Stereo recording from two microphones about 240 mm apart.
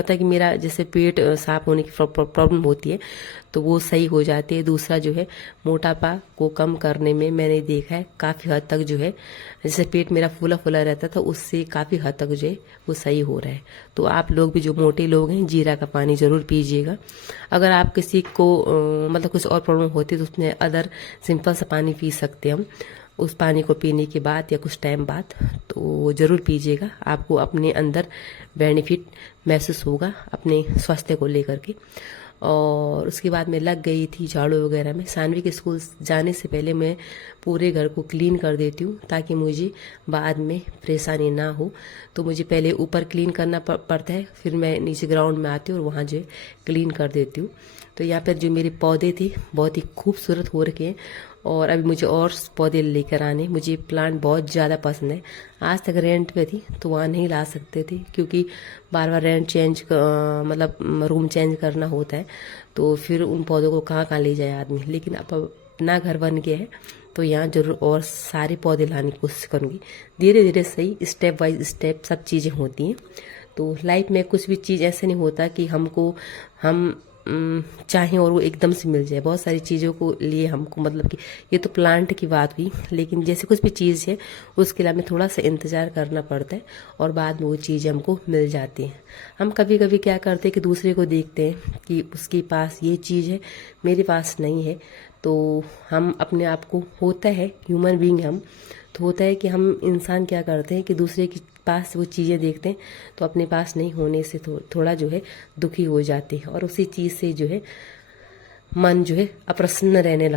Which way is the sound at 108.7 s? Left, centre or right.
Left.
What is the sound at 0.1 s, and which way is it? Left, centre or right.
Speech, left.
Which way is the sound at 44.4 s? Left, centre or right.
Left.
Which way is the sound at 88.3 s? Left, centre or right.
Left.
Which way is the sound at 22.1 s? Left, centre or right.
Left.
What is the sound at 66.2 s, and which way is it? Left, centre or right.
A woman's voice, left.